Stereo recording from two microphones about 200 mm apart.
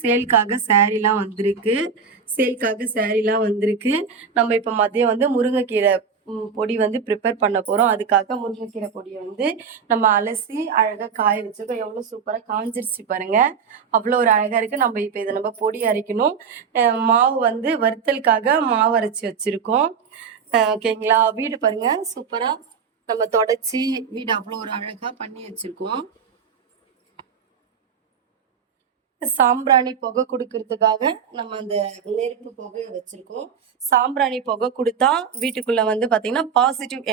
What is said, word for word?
சேல்காக சாரீலாம் வந்திருக்கு சேல்காக சாரீலாம் வந்திருக்கு நம்ம இப்போ மதியம் வந்து முருங்கைக்கீரை பொடி வந்து ப்ரிப்பேர் பண்ண போறோம். அதுக்காக முருங்கைக்கீரை பொடியை வந்து நம்ம அலசி அழகா காய வச்சிருக்கோம். எவ்வளவு சூப்பரா காஞ்சிருச்சு பாருங்க, அவ்வளோ ஒரு அழகா இருக்கு. நம்ம இப்போ இதை நம்ம பொடி அரைக்கணும். மாவு வந்து வறுத்தலுக்காக மாவு அரைச்சி வச்சிருக்கோம். ஓகேங்களா, வீடு பாருங்க சூப்பரா நம்ம தொடச்சி வீடு அவ்வளோ ஒரு அழகா பண்ணி வச்சிருக்கோம். சாம்பிராணி புகை கொடுக்கறதுக்காக நம்ம அந்த நெருப்பு புகை வச்சிருக்கோம். சாம்பிராணி புகை கொடுத்தா வீட்டுக்குள்ள வந்து பாத்தீங்கன்னா பாசிட்டிவ்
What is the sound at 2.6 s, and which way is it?
Speech, 45° right (ahead or behind).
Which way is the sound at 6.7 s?
35° right (ahead or behind).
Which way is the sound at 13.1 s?
40° right (ahead or behind).